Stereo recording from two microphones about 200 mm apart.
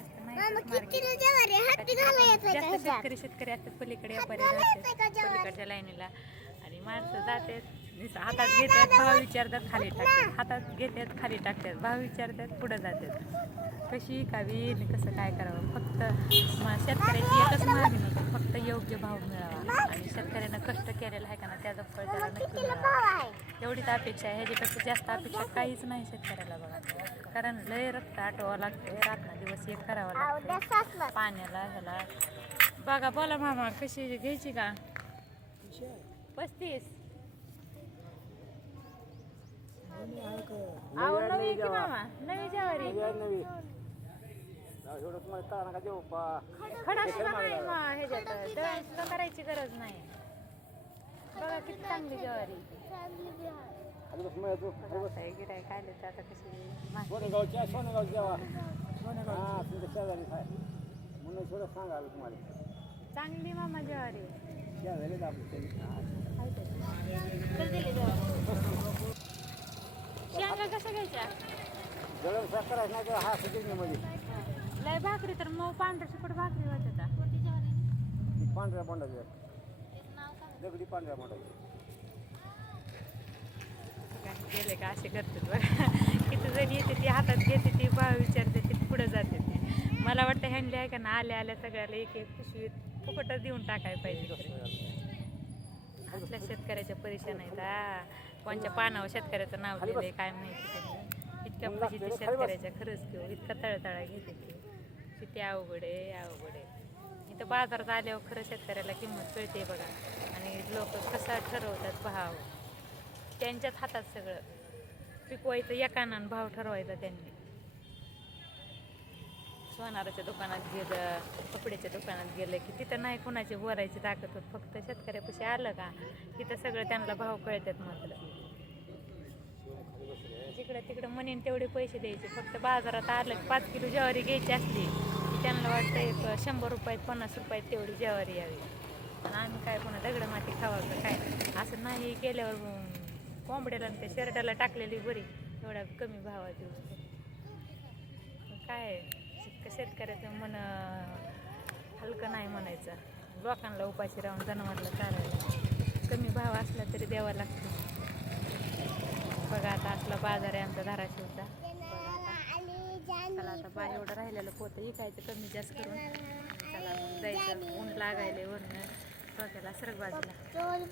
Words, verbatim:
जास्त शेतकरी शेतकरी असतात पलीकडे पलीकडच्या लाईनीला आणि माणसं जातात हातात घेतात भाव विचारतात खाली टाकतात हातात घेतात खाली टाकतात भाव विचारतात पुढे जातात कशी कावी कसं काय करावं फक्त शेतकऱ्याची एकच मागणी नव्हती फक्त योग्य भाव मिळावा आणि शेतकऱ्यानं कष्ट केलेलं आहे का ना त्याचं फळ त्याला नक्की मिळावं एवढीच अपेक्षा आहे ह्याच्यापेक्षा जास्त अपेक्षा काहीच नाही शेतकऱ्याला बघा कारण लय रक्त आटवावं लागतं रात्र दिवस एक करावं लागतं पाण्याला ह्याला बघा बोला मामा कशी घ्यायची का पस्तीस अहो नवी की मामा नवी ज्वारी खडा सुद्धा नाही मग ह्याच्यात दळण सुद्धा करायची गरज नाही बघा किती चांगली ज्वारी गिराय खायले तर आता कशी चांगली मामा ज्वारी शेंगा कशा घ्यायच्या लय भाकरी तर मग पांढऱ्या सुकट भाकरी होत्या पांढऱ्या बोंडाची दगडी पांढऱ्या बोंडाची गेले का असे करतात बघा किती जण येते ती हातात घेते ती भाव विचारते ती पुढे जाते ती मला वाटतं हँडली आहे का ना आल्या आल्या सगळ्याला एक एक पिशवीत फुकटच देऊन टाकायला पाहिजे असल्या शेतकऱ्याच्या परेशान आहेत कोणच्या पानावर शेतकऱ्याचं नाव लिहिलंय काय माहिती इतक्या पैसे शेतकऱ्याच्या खरंच किंवा इतका तळतळा घेते की किती अवघड आहे अवघड आहे इथं बाजारात आल्यावर खरं शेतकऱ्याला किंमत कळते बघा आणि लोक कसं ठरवतात भाव त्यांच्याच हातात सगळं पिकवायचं एकानं भाव ठरवायचा त्यांनी सोनाराच्या दुकानात गेलं कपड्याच्या दुकानात गेलं की तिथं नाही कोणाची बोलायची ताकद होत फक्त शेतकऱ्यापाशी आलं का तिथं सगळं त्यांना भाव कळतात मात्र जिकडं तिकडं म्हणेन तेवढे पैसे द्यायचे फक्त बाजारात आलं पाच किलो ज्वारी घ्यायची असली की त्यांना वाटतं एक शंभर रुपयात पन्नास रुपयात तेवढी ज्वारी यावी आणि आम्ही काय पुन्हा दगड माती खावायचं काय असं नाही केल्यावर कोंबड्याला त्या शर्टाला टाकलेली बरी एवढ्या कमी भावाची काय शेतकऱ्याचं मन हलकं नाही म्हणायचं लोकांना उपाशी राहून जनावरला चालायला कमी भाव असला तरी द्यावा लागतो बघा आता असला बाजार आहे आमचा धाराशिवचा चला आता बा एवढं राहिलेलं पोतं इकायचं कमी जास्त करून चला मग जायचं ऊन लागायला वरून डोक्याला सरक बाजूला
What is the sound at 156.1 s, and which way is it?
Speech, 10° right (ahead or behind).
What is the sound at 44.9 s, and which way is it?
Speech, 5° left (ahead or behind).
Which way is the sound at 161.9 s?
30° right (ahead or behind).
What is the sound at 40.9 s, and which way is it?
Speech, 15° left (ahead or behind).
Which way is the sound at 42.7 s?
10° left (ahead or behind).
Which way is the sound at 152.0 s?
10° right (ahead or behind).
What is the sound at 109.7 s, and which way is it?
Speech, 55° right (ahead or behind).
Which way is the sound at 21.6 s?
5° left (ahead or behind).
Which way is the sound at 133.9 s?
5° right (ahead or behind).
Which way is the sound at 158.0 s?
55° right (ahead or behind).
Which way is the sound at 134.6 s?
35° right (ahead or behind).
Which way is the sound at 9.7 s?
50° right (ahead or behind).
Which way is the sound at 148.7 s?
10° right (ahead or behind).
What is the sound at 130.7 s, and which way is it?
Speech, 5° right (ahead or behind).